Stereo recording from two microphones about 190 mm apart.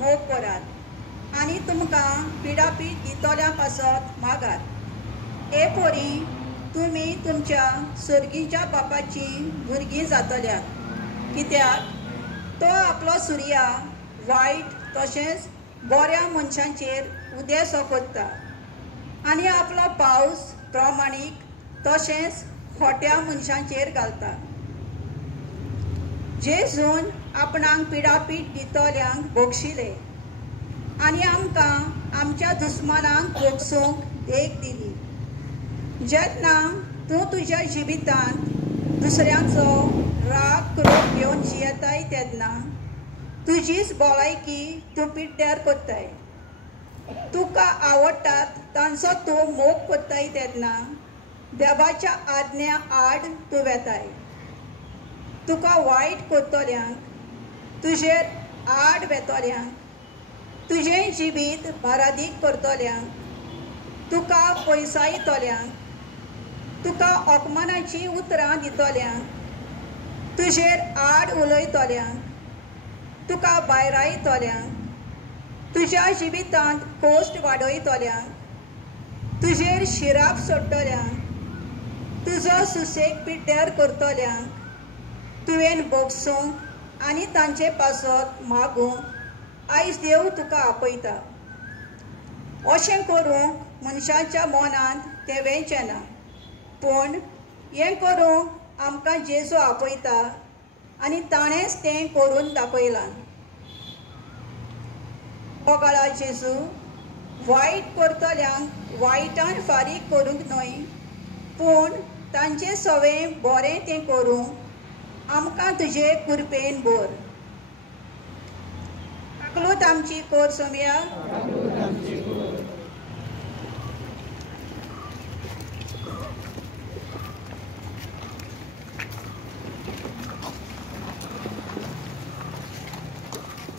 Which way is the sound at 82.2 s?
50° right (ahead or behind).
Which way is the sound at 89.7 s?
50° right (ahead or behind).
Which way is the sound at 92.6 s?
50° right (ahead or behind).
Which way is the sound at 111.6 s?
50° right (ahead or behind).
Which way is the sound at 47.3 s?
50° right (ahead or behind).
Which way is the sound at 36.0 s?
50° right (ahead or behind).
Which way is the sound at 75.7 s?
50° right (ahead or behind).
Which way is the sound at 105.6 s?
50° right (ahead or behind).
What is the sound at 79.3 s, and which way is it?
A woman's voice, 50° right (ahead or behind).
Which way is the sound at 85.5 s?
50° right (ahead or behind).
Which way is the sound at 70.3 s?
50° right (ahead or behind).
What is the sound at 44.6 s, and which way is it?
A woman's voice, 50° right (ahead or behind).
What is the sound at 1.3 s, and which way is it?
A woman's voice, 50° right (ahead or behind).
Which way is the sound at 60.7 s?
50° right (ahead or behind).